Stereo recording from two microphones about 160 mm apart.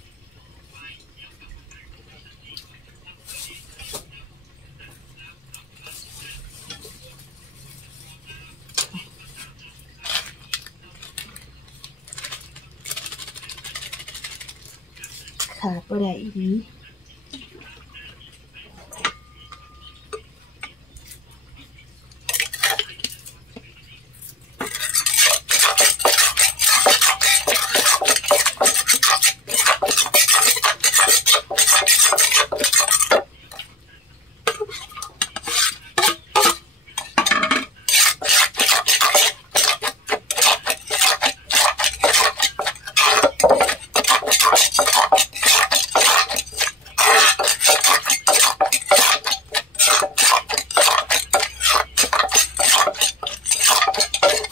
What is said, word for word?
ขาดบ่ได้อีกนี้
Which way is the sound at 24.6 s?
5° left (ahead or behind).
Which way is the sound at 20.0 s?
10° left (ahead or behind).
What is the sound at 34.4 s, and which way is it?
Stir, 5° left (ahead or behind).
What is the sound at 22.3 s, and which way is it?
Cutlery, 5° left (ahead or behind).